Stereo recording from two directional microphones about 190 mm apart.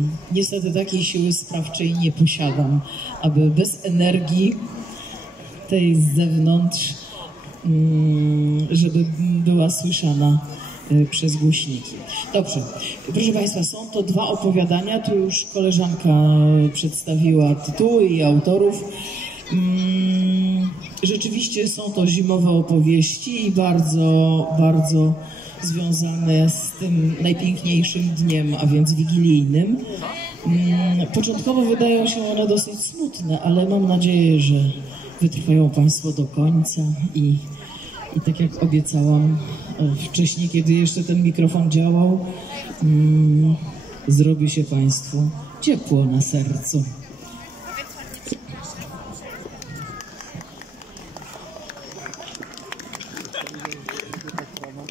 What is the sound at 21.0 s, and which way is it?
A man's voice, 50° right (ahead or behind).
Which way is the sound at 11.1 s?
50° right (ahead or behind).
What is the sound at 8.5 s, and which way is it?
A man's voice, 50° right (ahead or behind).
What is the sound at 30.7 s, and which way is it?
A man's voice, 50° right (ahead or behind).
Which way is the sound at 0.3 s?
50° right (ahead or behind).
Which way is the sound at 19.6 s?
50° right (ahead or behind).